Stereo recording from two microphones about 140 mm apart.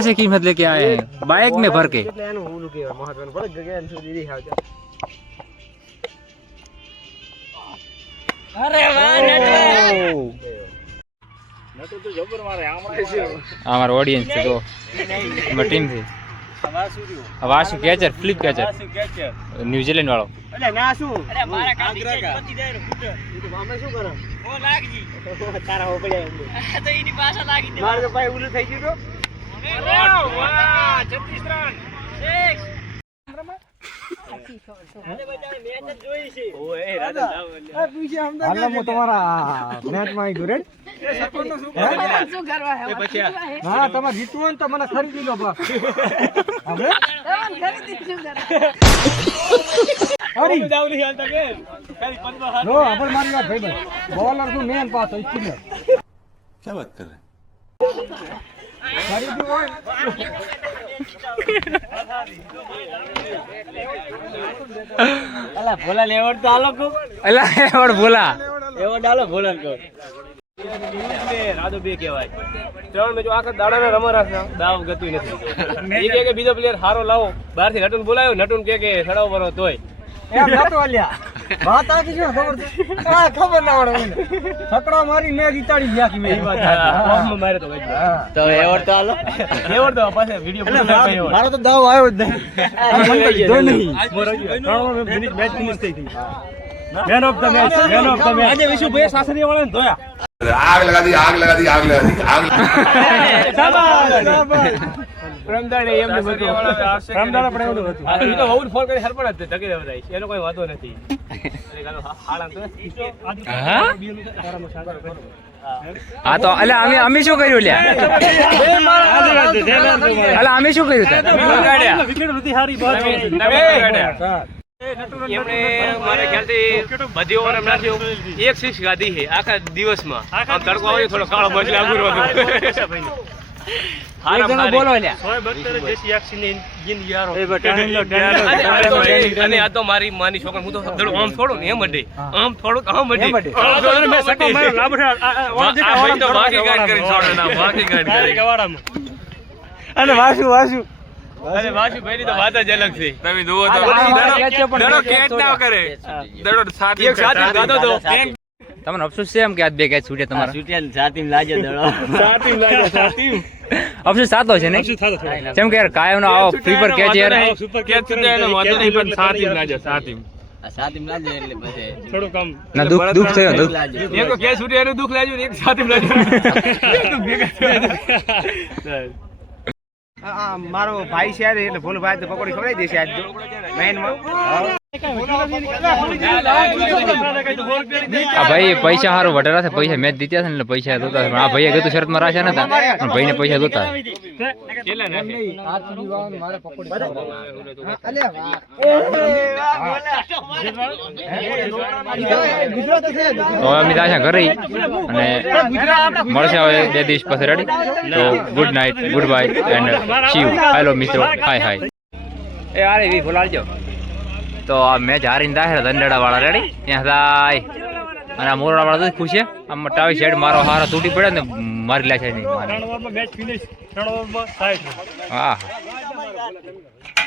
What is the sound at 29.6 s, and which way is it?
Speech, 55° left (ahead or behind).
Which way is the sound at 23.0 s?
55° left (ahead or behind).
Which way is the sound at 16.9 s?
10° left (ahead or behind).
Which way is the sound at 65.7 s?
50° left (ahead or behind).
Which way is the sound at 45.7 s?
45° right (ahead or behind).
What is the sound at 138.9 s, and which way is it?
A man's voice, 20° right (ahead or behind).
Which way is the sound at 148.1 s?
30° left (ahead or behind).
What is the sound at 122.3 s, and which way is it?
A man's voice, 20° left (ahead or behind).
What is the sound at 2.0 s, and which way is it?
Speech, 25° left (ahead or behind).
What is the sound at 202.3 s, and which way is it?
A man's voice, 35° right (ahead or behind).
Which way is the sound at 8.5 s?
90° left.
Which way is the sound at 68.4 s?
30° right (ahead or behind).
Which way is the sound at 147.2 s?
5° left (ahead or behind).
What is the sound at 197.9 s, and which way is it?
Speech, 65° right (ahead or behind).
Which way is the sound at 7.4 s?
45° right (ahead or behind).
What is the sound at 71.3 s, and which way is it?
A man's voice, 25° left (ahead or behind).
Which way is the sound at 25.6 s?
60° left (ahead or behind).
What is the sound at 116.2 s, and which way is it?
A man's voice, 10° left (ahead or behind).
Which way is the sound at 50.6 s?
50° right (ahead or behind).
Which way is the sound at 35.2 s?
55° right (ahead or behind).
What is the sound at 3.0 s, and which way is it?
Speech, 25° left (ahead or behind).